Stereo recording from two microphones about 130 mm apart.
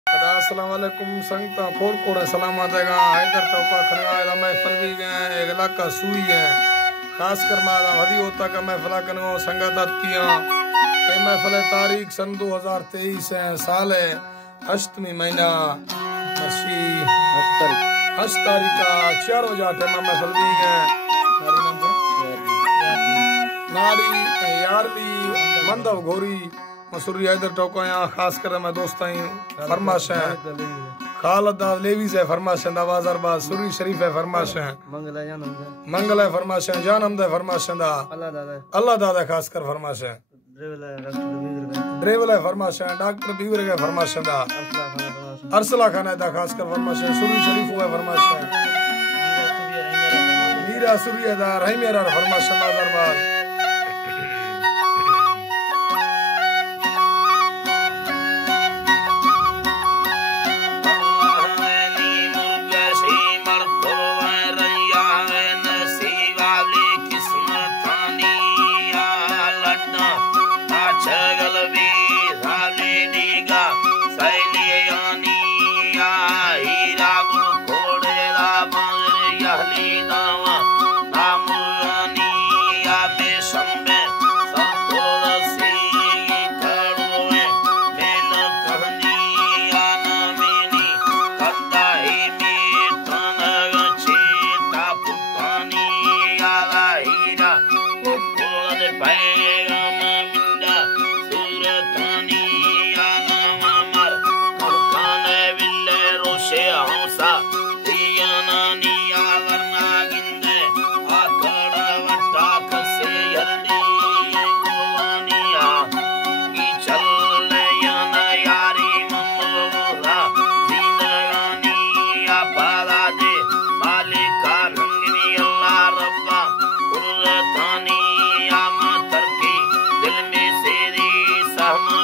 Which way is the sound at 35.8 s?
5° left (ahead or behind).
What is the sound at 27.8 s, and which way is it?
A man's voice, centre (ahead or behind).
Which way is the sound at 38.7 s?
5° left (ahead or behind).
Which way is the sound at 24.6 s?
20° left (ahead or behind).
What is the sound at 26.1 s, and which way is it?
A man's voice, 15° left (ahead or behind).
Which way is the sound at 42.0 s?
20° left (ahead or behind).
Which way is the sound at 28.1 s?
15° right (ahead or behind).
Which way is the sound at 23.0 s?
20° right (ahead or behind).